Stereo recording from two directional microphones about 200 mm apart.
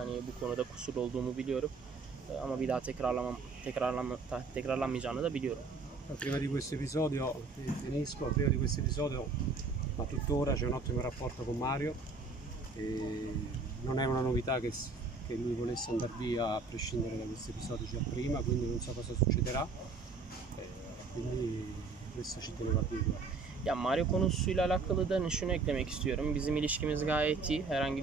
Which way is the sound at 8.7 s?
20° left (ahead or behind).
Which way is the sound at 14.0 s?
20° left (ahead or behind).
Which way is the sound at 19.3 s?
20° left (ahead or behind).